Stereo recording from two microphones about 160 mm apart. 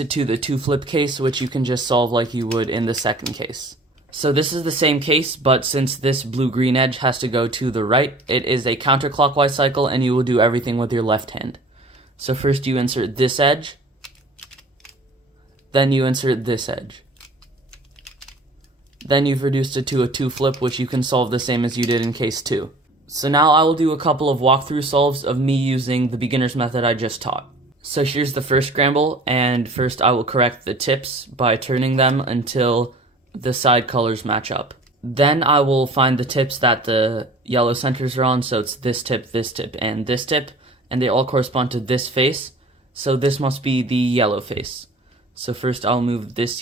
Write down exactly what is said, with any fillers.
to the two flip case, which you can just solve like you would in the second case. So this is the same case, but since this blue-green edge has to go to the right, it is a counterclockwise cycle, and you will do everything with your left hand. So first you insert this edge, then you insert this edge. Then you've reduced it to a two flip, which you can solve the same as you did in case two. So now I will do a couple of walkthrough solves of me using the beginner's method I just taught. So here's the first scramble, and first I will correct the tips by turning them until the side colors match up. Then I will find the tips that the yellow centers are on, so it's this tip, this tip, and this tip, and they all correspond to this face, so this must be the yellow face. So first I'll move this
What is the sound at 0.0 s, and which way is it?
Speech, 40° right (ahead or behind).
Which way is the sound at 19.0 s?
30° right (ahead or behind).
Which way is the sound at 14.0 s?
5° left (ahead or behind).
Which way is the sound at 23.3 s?
30° right (ahead or behind).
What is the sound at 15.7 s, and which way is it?
Speech, 30° right (ahead or behind).